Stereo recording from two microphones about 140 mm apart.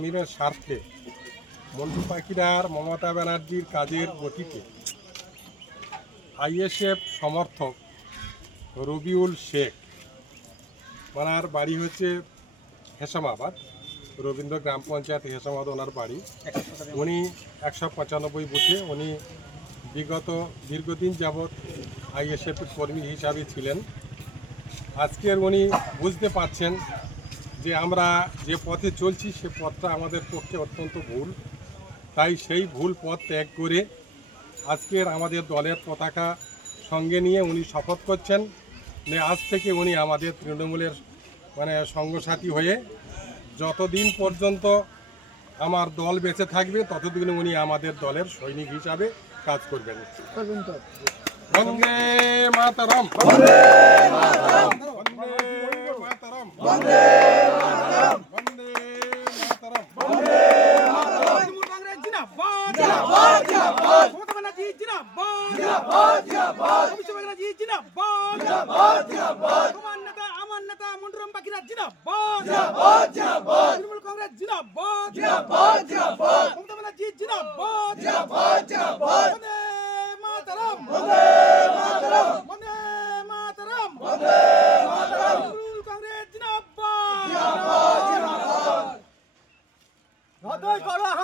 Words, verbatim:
জমিনের স্বার্থে মন্টু পাখিরার মমতা ব্যানার্জির কাজের গতিতে আইএসএফ সমর্থক রবিউল শেখ, ওনার বাড়ি হচ্ছে হেসামাবাদ, রবীন্দ্র গ্রাম পঞ্চায়েত হেসামাবাদ ওনার বাড়ি। উনি একশো পঁচানব্বই বুথে উনি বিগত দীর্ঘদিন যাবৎ আইএসএফের কর্মী হিসাবে ছিলেন। আজকের উনি বুঝতে পারছেন যে আমরা যে পথে চলছি সে পথটা আমাদের পক্ষে অত্যন্ত ভুল, তাই সেই ভুল পথ ত্যাগ করে আজকের আমাদের দলের পতাকা সঙ্গে নিয়ে উনি শপথ করছেন যে আজ থেকে উনি আমাদের তৃণমূলের মানে সঙ্গসাথী হয়ে যতদিন পর্যন্ত আমার দল বেঁচে থাকবে ততদিন উনি আমাদের দলের সৈনিক হিসাবে কাজ করবেন। বন্দে মাতরম, বন্দে মাতরম, বন্দে মাতরম, বন্দে মাতরম, বন্দে মাতরম, বন্দে মাতরম। কংগ্রেস জিন্দাবাদ, জিন্দাবাদ, জিন্দাবাদ। মমতা ব্যানার্জি জিন্দাবাদ, জিন্দাবাদ, জিন্দাবাদ। অভিষেক ব্যানার্জি জিন্দাবাদ, জিন্দাবাদ, জিন্দাবাদ। তোমার নেতা আমার নেতা মন্টু পাখিরা জিন্দাবাদ, জিন্দাবাদ, জিন্দাবাদ। তৃণমূল কংগ্রেস জিন্দাবাদ, জিন্দাবাদ, জিন্দাবাদ। মমতা ব্যানার্জি জিন্দাবাদ, জিন্দাবাদ, জিন্দাবাদ। বন্দে মাতরম, বন্দে মাতরম, বন্দে মাতরম, বন্দে মাতরম। তৃণমূল কংগ্রেস জিন্দাবাদ, জিন্দাবাদ, জিন্দাবাদ।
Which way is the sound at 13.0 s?
50° left (ahead or behind).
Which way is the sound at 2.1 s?
55° left (ahead or behind).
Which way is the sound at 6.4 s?
40° left (ahead or behind).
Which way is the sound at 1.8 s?
35° left (ahead or behind).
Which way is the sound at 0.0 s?
55° left (ahead or behind).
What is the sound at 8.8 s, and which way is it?
Speech, 45° left (ahead or behind).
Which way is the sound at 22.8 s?
50° left (ahead or behind).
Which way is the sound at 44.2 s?
60° left (ahead or behind).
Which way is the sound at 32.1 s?
55° left (ahead or behind).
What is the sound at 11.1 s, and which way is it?
Speech, 55° left (ahead or behind).